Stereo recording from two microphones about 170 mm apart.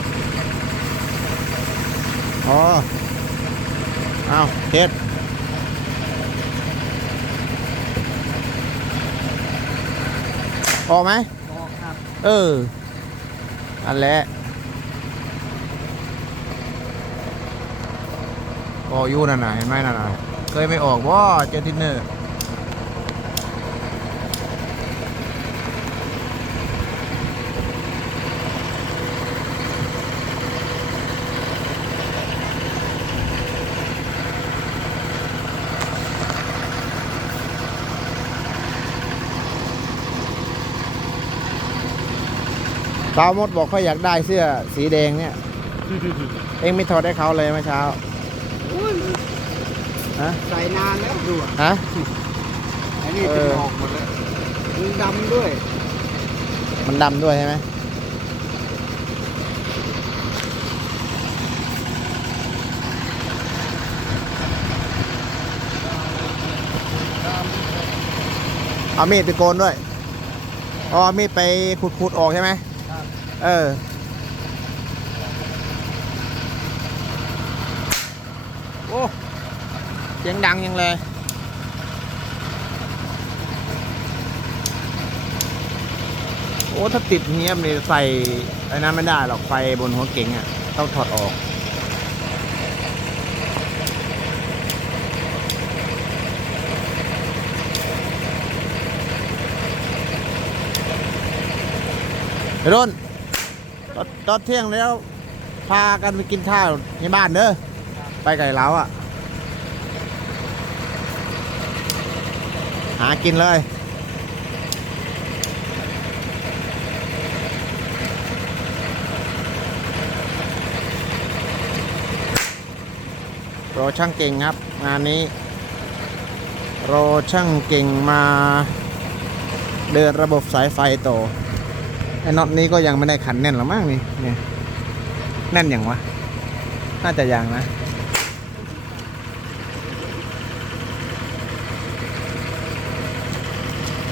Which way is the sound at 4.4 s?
40° right (ahead or behind).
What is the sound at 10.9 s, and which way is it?
Speech, 25° right (ahead or behind).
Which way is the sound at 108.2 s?
20° right (ahead or behind).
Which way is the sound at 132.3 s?
35° right (ahead or behind).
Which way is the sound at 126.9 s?
30° right (ahead or behind).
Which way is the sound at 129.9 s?
35° right (ahead or behind).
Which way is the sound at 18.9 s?
20° right (ahead or behind).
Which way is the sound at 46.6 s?
5° left (ahead or behind).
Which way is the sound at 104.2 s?
35° right (ahead or behind).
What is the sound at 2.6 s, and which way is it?
Speech, 70° right (ahead or behind).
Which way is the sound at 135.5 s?
15° right (ahead or behind).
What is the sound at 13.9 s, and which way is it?
Speech, 25° right (ahead or behind).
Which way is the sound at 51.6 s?
5° left (ahead or behind).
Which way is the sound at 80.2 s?
5° left (ahead or behind).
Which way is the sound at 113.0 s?
45° right (ahead or behind).